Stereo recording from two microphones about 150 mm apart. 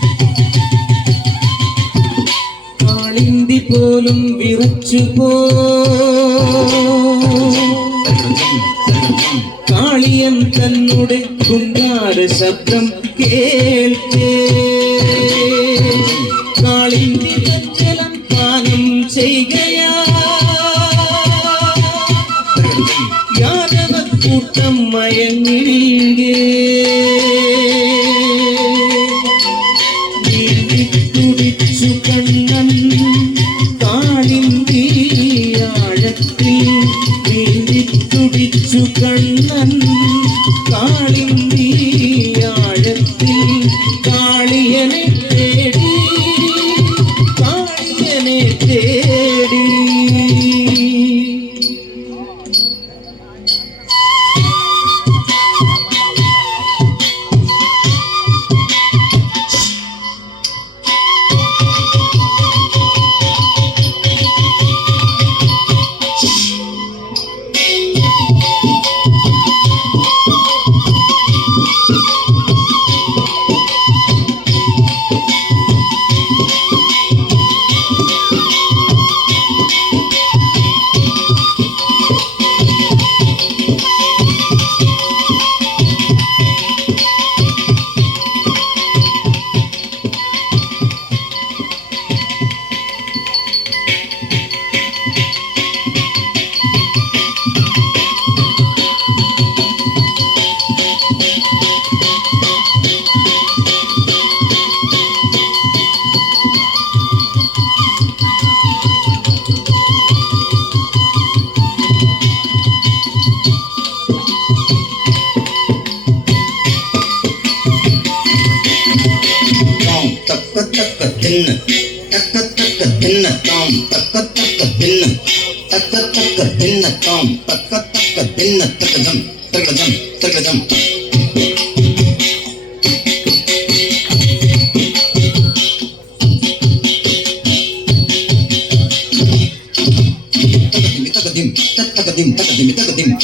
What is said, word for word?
കാളിന്തി പോലും വിറച്ചു പോ കാളിയൻ തന്നുടെ കുങ്കാര ശബ്ദം കേൾക്കേ കാളിന്തി ജലം പാനം ചെയ്യുകയാ യാദവ കൂട്ടം മയങ്ങിരികേ തുടിച്ചു കണ്ണൻ കാളിന്തി ആഴത്തിൽ നീന്തി തുടിച്ചു കണ്ണൻ കാളിന്തി ആഴത്തിൽ കാളിയനെ തേടി കാളിയനെ തേടി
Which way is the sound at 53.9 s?
30° left (ahead or behind).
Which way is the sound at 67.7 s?
30° left (ahead or behind).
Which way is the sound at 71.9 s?
25° left (ahead or behind).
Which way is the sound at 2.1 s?
35° left (ahead or behind).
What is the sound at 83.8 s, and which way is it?
Music, 60° left (ahead or behind).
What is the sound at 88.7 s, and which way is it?
Music, 60° left (ahead or behind).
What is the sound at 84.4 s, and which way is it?
Music, 25° left (ahead or behind).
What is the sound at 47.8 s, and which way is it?
Music, 30° left (ahead or behind).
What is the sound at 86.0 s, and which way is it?
Music, 60° left (ahead or behind).